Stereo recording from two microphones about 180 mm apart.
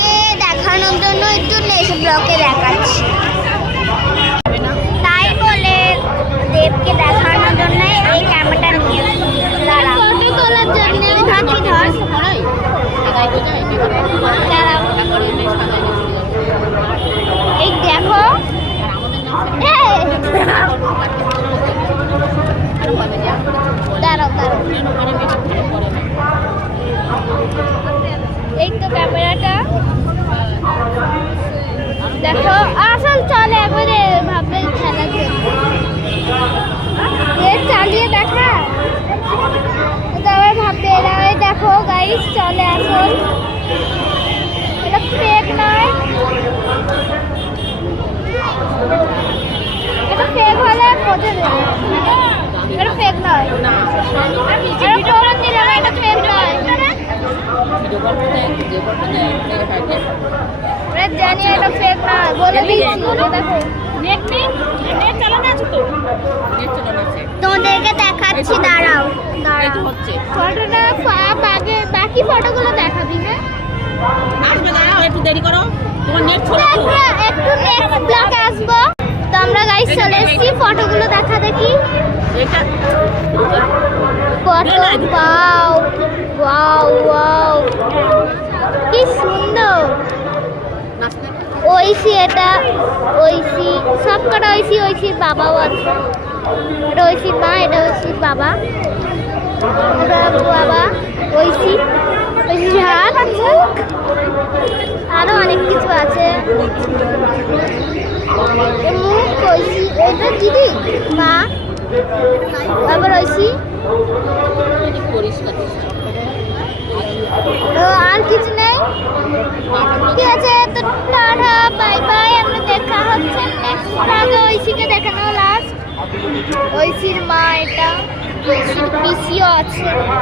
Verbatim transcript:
দেখানোর জন্য একটু নেক্সট ব্লকে দেখাচ্ছি, তাই বলে দেবকে দেখানোর জন্য এই ক্যামেরাটা নিয়ে তোলার জন্য এই দেখো দাঁড়াও দাঁড়াও এই তো ক্যামেরাটা দেখো আসল চলে একবারে ভাবে খেলার জন্য চালিয়ে দেখা আবার ভাববে এরা দেখো গাইস চলে আসল এটা ফেক নয়, এটা ফেক হলে বোঝা যাবে এটা ফেক নয়, এটা প্রমাণ দিলে এটা ফেক নয়, জানি এটা ফেক না বলে দিচ্ছি। দেখো নেট নেই, নেট চালানো আছে তো, নেট চালানো আছে তোমাদেরকে দেখাচ্ছি, দাঁড়াও দাঁড়াও ফটোটা আগে বাকি ফটোগুলো দেখাবি না আসবে, দাঁড়াও একটু দেরি করো তোমার নেট চলে একটু নেক্সট ব্লকে আসবো তো আমরা গাইস চলে এসেছি ফটোগুলো দেখা দেখি এটা ফটো ওয়াও ওয়াও ওয়াও কি সুন্দর ঐশী, এটা ঐশী সব কটা ঐশী, ঐশীর বাবাও আছে, এটা ঐশীর মা, এটা ঐশীর বাবা, এটা বাবা ঐশী, ঐশীর হাত মুখ আরো অনেক কিছু আছে, মুখ ঐশী, এটা দিদি মা, আবার ঐশী আর কিছু নেই, ঠিক আছে তো টাটা বাই বাই, আমরা দেখা হচ্ছে নেক্সট ব্লগে। ঐশীকে দেখানো লাস্ট, ঐশীর মা, এটা ঐশীর পিসিও আছে।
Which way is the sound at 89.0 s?
10° right (ahead or behind).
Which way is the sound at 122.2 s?
5° right (ahead or behind).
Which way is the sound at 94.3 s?
Centre (ahead or behind).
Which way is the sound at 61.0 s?
10° right (ahead or behind).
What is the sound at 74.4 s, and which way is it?
Speech, 30° right (ahead or behind).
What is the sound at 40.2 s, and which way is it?
Vehicle, 5° left (ahead or behind).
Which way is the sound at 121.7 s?
20° right (ahead or behind).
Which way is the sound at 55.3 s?
5° right (ahead or behind).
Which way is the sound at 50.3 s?
10° left (ahead or behind).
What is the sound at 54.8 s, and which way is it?
Speech, 5° right (ahead or behind).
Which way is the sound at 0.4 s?
20° right (ahead or behind).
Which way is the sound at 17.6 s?
5° right (ahead or behind).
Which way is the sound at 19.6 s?
5° left (ahead or behind).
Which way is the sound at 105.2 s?
10° left (ahead or behind).